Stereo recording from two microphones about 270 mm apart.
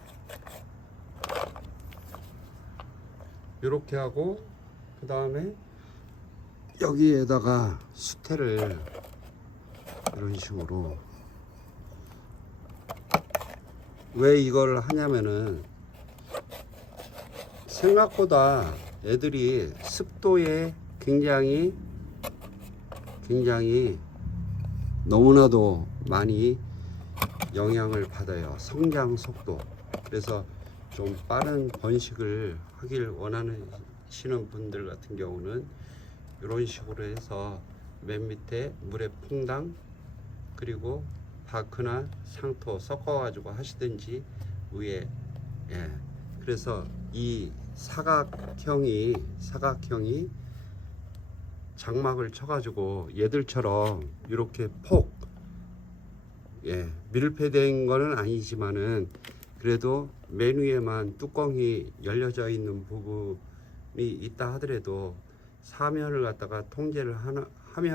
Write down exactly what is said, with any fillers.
이렇게 하고 그 다음에 여기에다가 수태를 이런 식으로. 왜 이걸 하냐면은 생각보다 애들이 습도에 굉장히 굉장히 너무나도 많이 영향을 받아요. 성장 속도. 그래서 좀 빠른 번식을 하길 원하시는 분들 같은 경우는 이런 식으로 해서 맨 밑에 물에 퐁당 그리고 바크나 상토 섞어 가지고 하시든지 위에 예. 그래서 이 사각형이 사각형이 장막을 쳐 가지고 얘들처럼 이렇게 폭 예, 밀폐된 거는 아니지만은 그래도 맨 위에만 뚜껑이 열려져 있는 부분이 있다 하더라도 사면을 갖다가 통제를 하나, 하면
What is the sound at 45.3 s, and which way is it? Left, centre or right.
Vehicle, centre.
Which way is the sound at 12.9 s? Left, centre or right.
Centre.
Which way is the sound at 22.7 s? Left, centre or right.
Centre.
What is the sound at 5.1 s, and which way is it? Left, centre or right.
Speech, right.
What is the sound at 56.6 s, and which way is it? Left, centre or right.
A man's voice, centre.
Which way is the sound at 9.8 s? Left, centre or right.
Centre.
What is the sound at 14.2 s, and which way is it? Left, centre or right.
Speech, centre.